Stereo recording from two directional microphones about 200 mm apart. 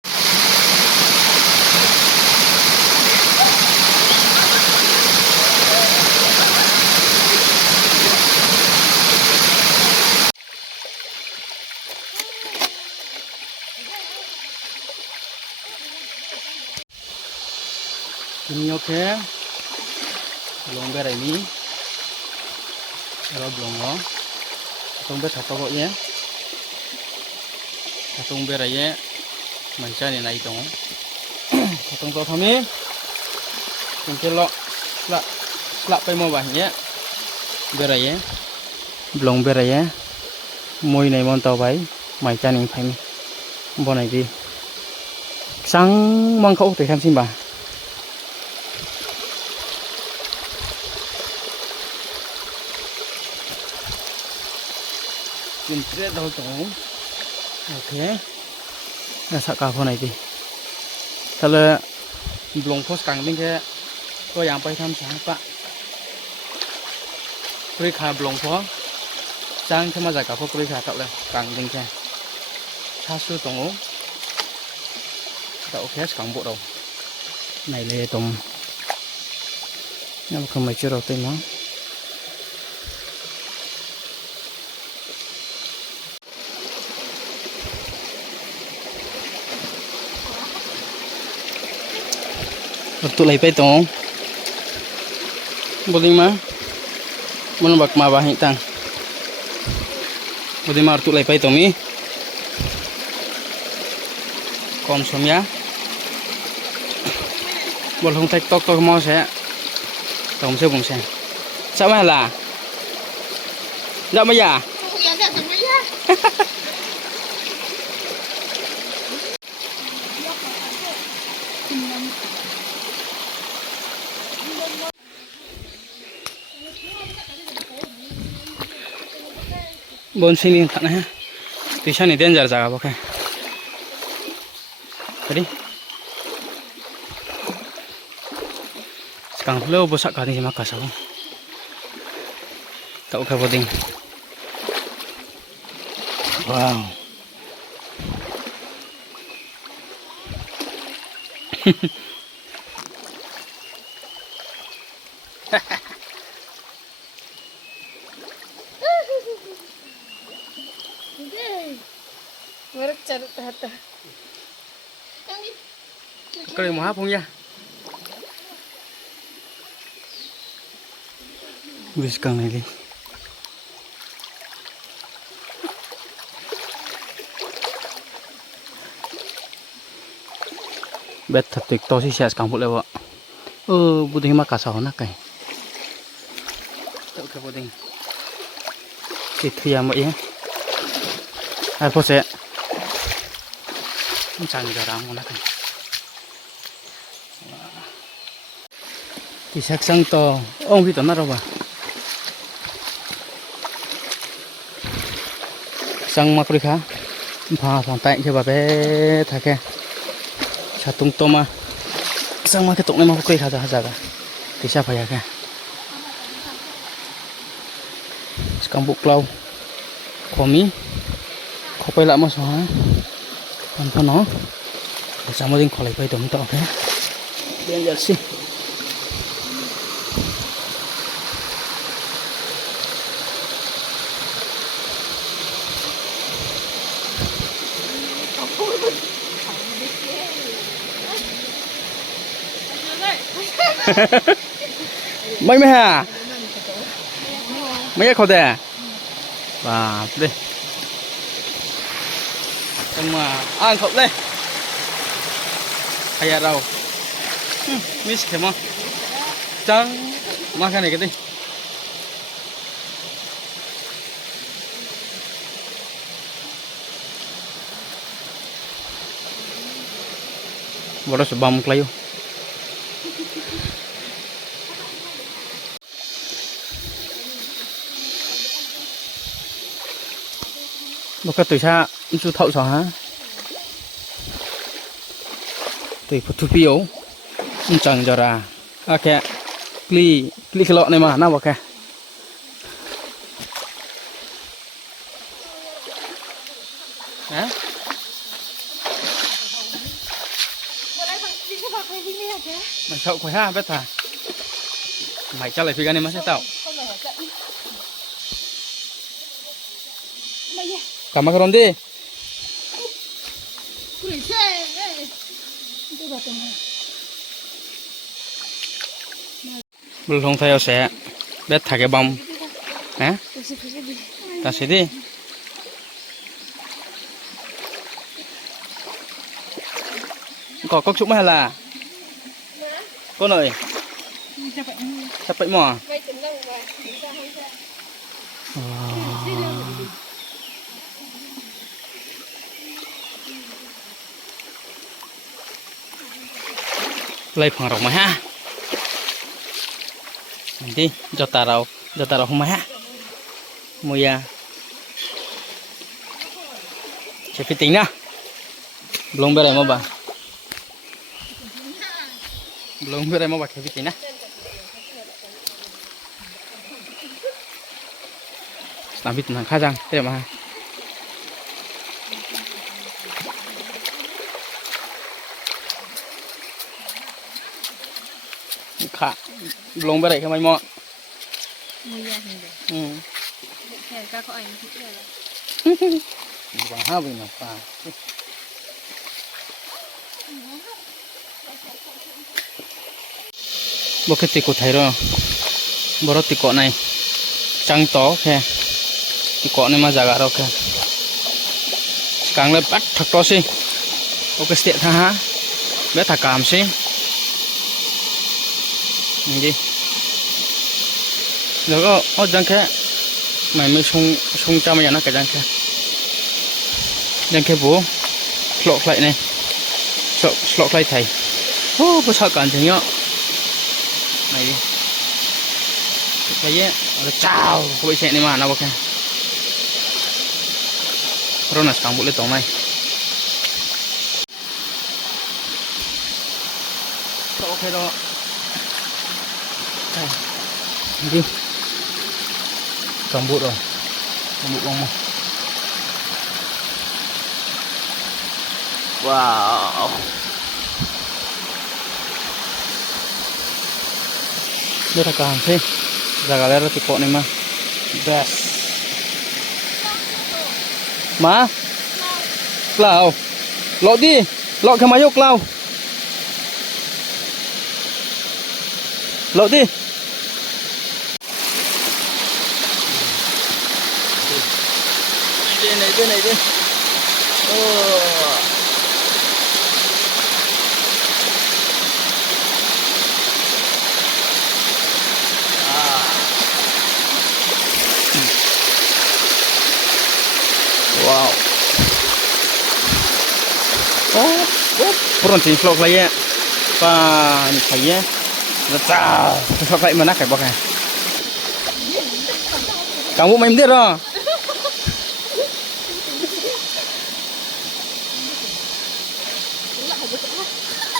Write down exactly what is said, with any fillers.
Ini oke, lomber ini, kalau belum, lomber satu kok ya, satu lomber aja, macam ni naik dong, satu kok kami, mungkin lo, selak, selak pe mau banyak, beraya, belum beraya, mui naik montau bay, macam ni kami, boleh di, sang mangkau tu kami simbah. Pintre đâu tông, ok, là sao cả phần này đi, thật là lòng post càng bên kia, có dạng bay tham sáng bạ, cuối khai lòng post, sang thêm mà giải cả phần cuối khai tạo lại càng bên kia, tha sư tông, tạo ok càng bộ đầu, này là tông, nhưng mà không mấy chưa đầu tiên nó. Betul lagi petong, boleh mah, mana bak mah bahing tang, boleh mah betul lagi petong ni, konsum ya, boleh hong tiktok tu mau saya, tong saya bung saya, sama lah, tak maya, bon sini tak nak, tisha ni danger jaga pakai, tadi, sekarang lo bosak kali sama kasar, tak pakai boding, wow, Merek carut tahta. Kalau mau apa ya? Wis kang lagi. Bet thật tuyệt to xí xẹt càng phụ leo ạ. Ơ, bút hình mà cả sáu nát cái. Tự cái bút hình. Chỉ thìa mọi nhé. Hai phút sẽ. Không chẳng giờ đám ngon nát cái. Thì sắc sang to, ông đi tận nát đâu bà. Sang mặc đi khá. Phá phòng tạnh cho bà bé thả kè. Chả tung tôm à. Sang mà cái tụng này mà cây khá ra ra cả. Thì sao phải kè. Sekarang buk lau. Komi. Kopi lại mà sao hả. Còn có nó. Để sao mà đi khỏi lại quay tụng tao thế. Đến giờ xin. Mấy mấy hả? Mấy cái khó đẻ và đây nhưng mà ăn khẩu đây hay là đâu miss thế mà trắng mang cái này cái đi Boros bam klayo. Baka tuổi xa chú thậu xó hả tuổi phật thu piếu chẳng cho ra à kìa kli kli cái lọ này mà nào vào kìa hả mày thậu khỏe ha bét thà mày cho lại phi cái này mà sẽ tạo Kamu keron di? Kurisa, eh, itu batangnya. Belum tahu saya, bet thake bam, eh? Kasih di. Có cốc súng hay là? Có nội. Sắp bệnh mỏ. Lấy phẳng rộng mà ha đi cho ta đâu cho ta đâu không mà ha mùi à chỉ phải tính nè belum beres mau bà belum beres mau bà chỉ phải tính nè làm việc thằng khai răng thế mà khá lông bên đây cái máy mọ ừ bằng hai bình ngọc pha bộ cái tì của thầy rồi bộ đó tì cọ này trắng tó khe tì cọ này mà giả đâu khe càng lên bắt thật to xí ok tiện tha hả bé thả cảm xí đi rồi có ở răng khe mày mới xung xung cho mày nó cái răng khe răng khe bố lọt lại này lọt lọt lại thầy ô bố sợ cản thế nhá này đi thấy nhé chào có bị chạy này mà nào ok rồi là sáng bộ lên tổng này ok rồi đi cầm bụi rồi cầm bụi bông wow đây là càng thế ra galera thì cọ này mà best má clau lọt đi lọt cái máy vô clau lọt đi đây này đây này đây oh. À. Wow oh oh pronto vlog lagi ya pa kayaknya betul vlog lagi mana kayak bakal kamu main dia loh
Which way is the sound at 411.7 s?
15° right (ahead or behind).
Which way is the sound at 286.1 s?
40° left (ahead or behind).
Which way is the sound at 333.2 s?
15° right (ahead or behind).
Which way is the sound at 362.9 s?
10° left (ahead or behind).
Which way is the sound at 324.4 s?
10° right (ahead or behind).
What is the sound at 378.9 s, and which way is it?
Speech, 5° left (ahead or behind).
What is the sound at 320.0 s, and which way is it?
Speech, 5° right (ahead or behind).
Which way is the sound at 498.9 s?
10° left (ahead or behind).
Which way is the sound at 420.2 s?
5° left (ahead or behind).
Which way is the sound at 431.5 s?
Centre (ahead or behind).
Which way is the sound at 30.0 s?
5° right (ahead or behind).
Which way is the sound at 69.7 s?
20° right (ahead or behind).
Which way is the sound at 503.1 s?
20° left (ahead or behind).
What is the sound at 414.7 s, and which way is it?
Speech, 15° right (ahead or behind).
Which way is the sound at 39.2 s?
5° left (ahead or behind).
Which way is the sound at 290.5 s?
20° left (ahead or behind).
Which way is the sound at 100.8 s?
10° right (ahead or behind).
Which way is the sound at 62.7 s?
20° right (ahead or behind).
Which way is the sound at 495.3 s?
10° left (ahead or behind).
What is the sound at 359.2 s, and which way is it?
Speech, 20° left (ahead or behind).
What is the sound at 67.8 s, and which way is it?
Speech, 15° right (ahead or behind).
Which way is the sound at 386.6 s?
Centre (ahead or behind).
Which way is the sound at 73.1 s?
25° right (ahead or behind).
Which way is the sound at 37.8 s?
30° right (ahead or behind).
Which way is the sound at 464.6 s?
15° right (ahead or behind).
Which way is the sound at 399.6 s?
5° right (ahead or behind).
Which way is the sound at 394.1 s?
5° right (ahead or behind).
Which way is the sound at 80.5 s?
10° left (ahead or behind).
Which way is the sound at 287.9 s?
30° left (ahead or behind).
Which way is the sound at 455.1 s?
5° left (ahead or behind).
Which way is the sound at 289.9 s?
40° left (ahead or behind).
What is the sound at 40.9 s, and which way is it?
Speech, centre (ahead or behind).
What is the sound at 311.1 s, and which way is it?
Speech, 30° left (ahead or behind).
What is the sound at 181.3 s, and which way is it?
Speech, 15° right (ahead or behind).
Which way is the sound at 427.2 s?
20° right (ahead or behind).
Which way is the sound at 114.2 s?
10° right (ahead or behind).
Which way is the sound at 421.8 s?
15° right (ahead or behind).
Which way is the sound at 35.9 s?
20° right (ahead or behind).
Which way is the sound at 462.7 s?
15° right (ahead or behind).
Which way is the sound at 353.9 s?
10° right (ahead or behind).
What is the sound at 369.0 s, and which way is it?
Speech, 5° left (ahead or behind).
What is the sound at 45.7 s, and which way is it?
Speech, 10° left (ahead or behind).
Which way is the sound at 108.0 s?
20° right (ahead or behind).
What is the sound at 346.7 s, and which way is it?
Boat, 5° right (ahead or behind).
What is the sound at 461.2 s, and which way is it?
Speech, 15° right (ahead or behind).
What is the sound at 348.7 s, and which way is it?
Boat, 5° right (ahead or behind).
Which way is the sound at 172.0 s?
5° right (ahead or behind).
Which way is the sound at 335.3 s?
15° right (ahead or behind).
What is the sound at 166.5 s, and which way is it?
Speech, 10° left (ahead or behind).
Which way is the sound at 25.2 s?
20° right (ahead or behind).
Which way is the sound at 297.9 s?
Centre (ahead or behind).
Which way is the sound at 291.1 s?
10° left (ahead or behind).